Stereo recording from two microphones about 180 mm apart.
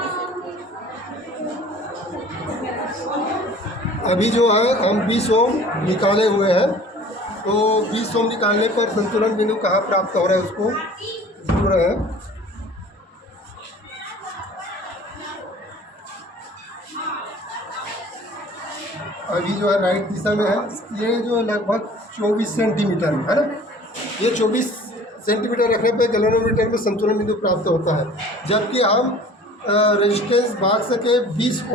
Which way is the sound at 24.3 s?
45° left (ahead or behind).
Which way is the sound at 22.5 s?
15° left (ahead or behind).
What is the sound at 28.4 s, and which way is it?
A man's voice, 35° left (ahead or behind).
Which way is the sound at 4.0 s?
40° left (ahead or behind).